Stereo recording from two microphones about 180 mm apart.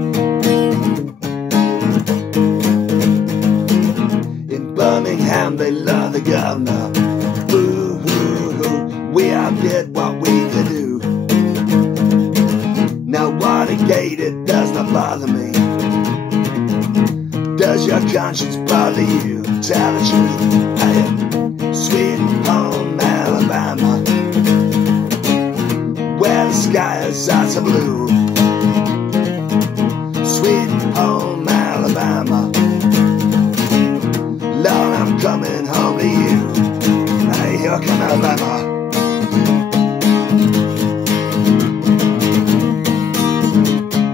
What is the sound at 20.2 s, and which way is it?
Music, 15° right (ahead or behind).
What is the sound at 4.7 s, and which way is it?
Music, centre (ahead or behind).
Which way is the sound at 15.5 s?
20° right (ahead or behind).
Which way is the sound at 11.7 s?
20° right (ahead or behind).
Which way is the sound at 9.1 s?
Centre (ahead or behind).